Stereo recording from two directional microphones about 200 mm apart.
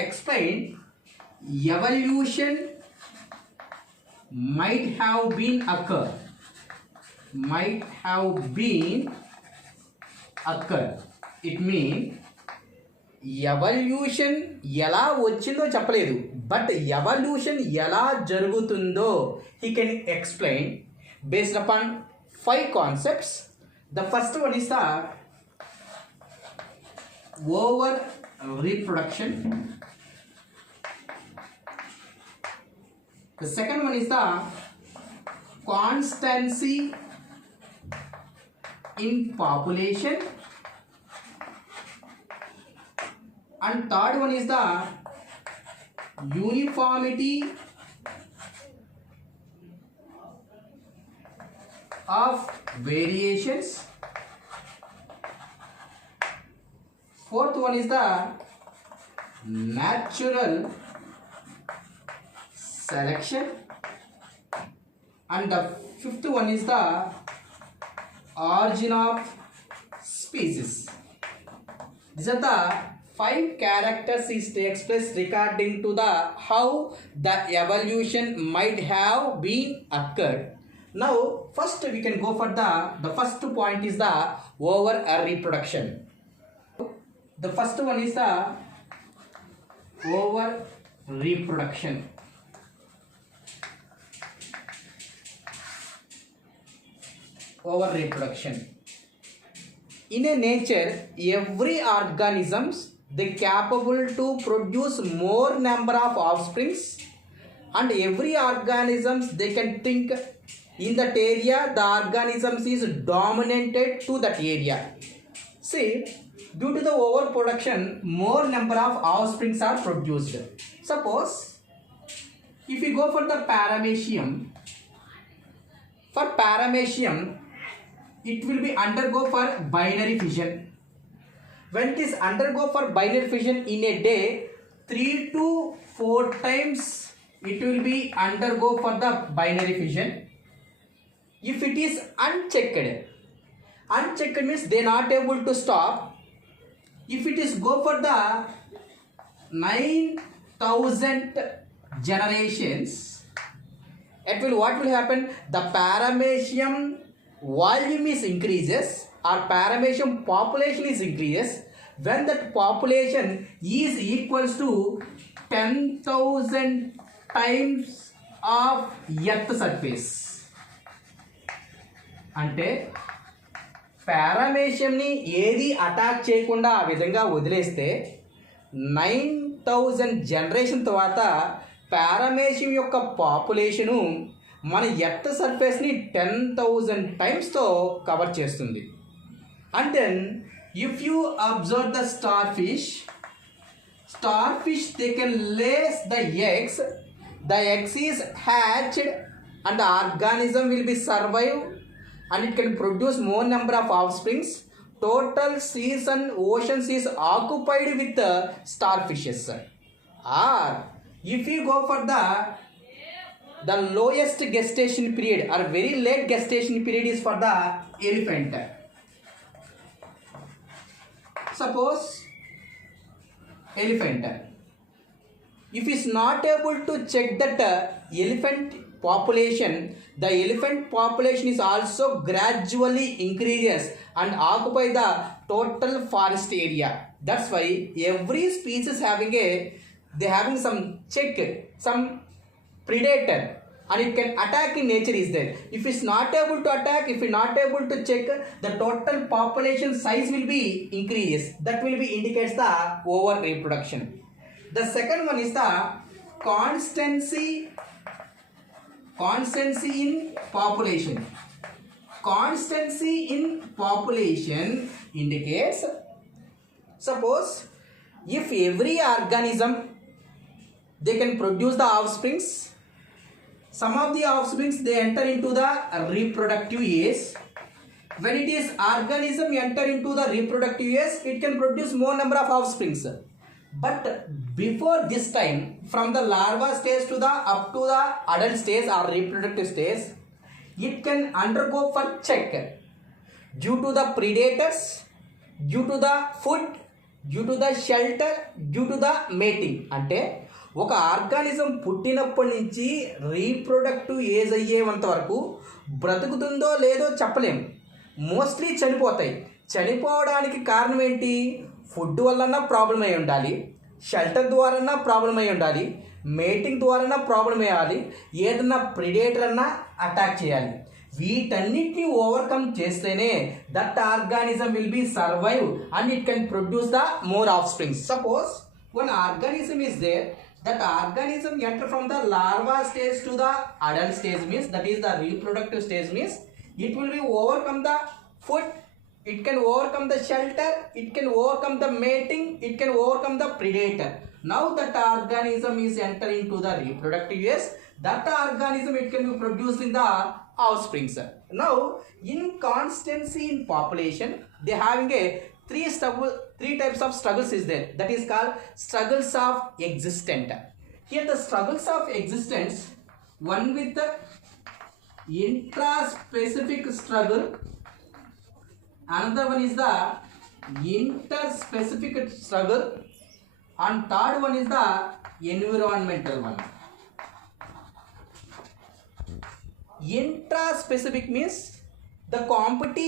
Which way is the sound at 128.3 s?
15° right (ahead or behind).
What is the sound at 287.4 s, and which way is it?
A woman's voice, 20° right (ahead or behind).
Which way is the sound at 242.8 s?
20° right (ahead or behind).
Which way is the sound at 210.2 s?
20° right (ahead or behind).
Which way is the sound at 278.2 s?
20° right (ahead or behind).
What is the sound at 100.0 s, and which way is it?
Speech, 25° right (ahead or behind).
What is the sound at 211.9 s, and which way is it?
A man's voice, 20° right (ahead or behind).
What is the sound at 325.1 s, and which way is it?
Speech, 15° right (ahead or behind).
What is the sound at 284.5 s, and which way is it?
Speech, 20° right (ahead or behind).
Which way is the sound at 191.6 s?
20° right (ahead or behind).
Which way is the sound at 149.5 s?
20° right (ahead or behind).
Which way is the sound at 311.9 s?
15° right (ahead or behind).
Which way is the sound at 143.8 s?
20° right (ahead or behind).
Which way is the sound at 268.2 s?
15° right (ahead or behind).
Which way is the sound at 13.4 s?
20° right (ahead or behind).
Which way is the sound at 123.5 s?
20° right (ahead or behind).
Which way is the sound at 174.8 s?
20° right (ahead or behind).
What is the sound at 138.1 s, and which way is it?
Speech, 10° right (ahead or behind).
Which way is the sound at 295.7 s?
20° right (ahead or behind).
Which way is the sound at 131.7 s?
15° right (ahead or behind).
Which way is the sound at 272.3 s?
Centre (ahead or behind).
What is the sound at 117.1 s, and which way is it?
Speech, 25° right (ahead or behind).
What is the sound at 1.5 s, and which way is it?
Speech, 20° right (ahead or behind).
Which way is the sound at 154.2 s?
20° right (ahead or behind).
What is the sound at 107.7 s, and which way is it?
Speech, 20° right (ahead or behind).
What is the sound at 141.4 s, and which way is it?
Speech, 20° right (ahead or behind).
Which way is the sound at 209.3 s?
Centre (ahead or behind).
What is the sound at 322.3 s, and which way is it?
Speech, 15° right (ahead or behind).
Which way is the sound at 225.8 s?
20° right (ahead or behind).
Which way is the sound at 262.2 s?
20° right (ahead or behind).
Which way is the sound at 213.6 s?
20° right (ahead or behind).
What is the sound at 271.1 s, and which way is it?
Speech, 15° right (ahead or behind).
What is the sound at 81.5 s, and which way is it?
Speech, 20° right (ahead or behind).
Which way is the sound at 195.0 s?
20° right (ahead or behind).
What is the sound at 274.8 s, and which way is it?
Speech, 20° right (ahead or behind).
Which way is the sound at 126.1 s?
25° right (ahead or behind).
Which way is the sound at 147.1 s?
20° right (ahead or behind).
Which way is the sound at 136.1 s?
10° right (ahead or behind).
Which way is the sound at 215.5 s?
25° right (ahead or behind).